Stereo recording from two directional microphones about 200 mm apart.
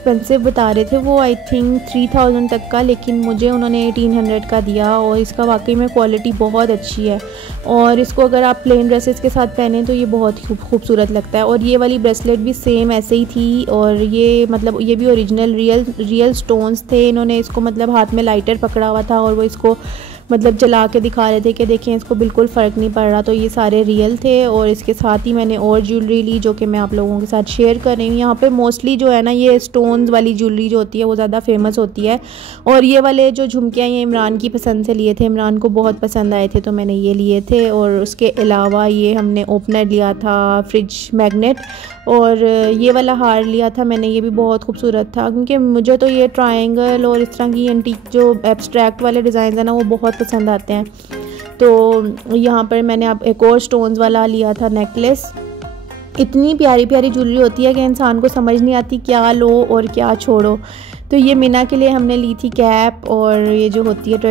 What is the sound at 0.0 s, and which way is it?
A woman's voice, 30° right (ahead or behind).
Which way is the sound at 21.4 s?
35° right (ahead or behind).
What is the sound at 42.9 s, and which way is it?
A woman's voice, 30° right (ahead or behind).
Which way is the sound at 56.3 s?
20° right (ahead or behind).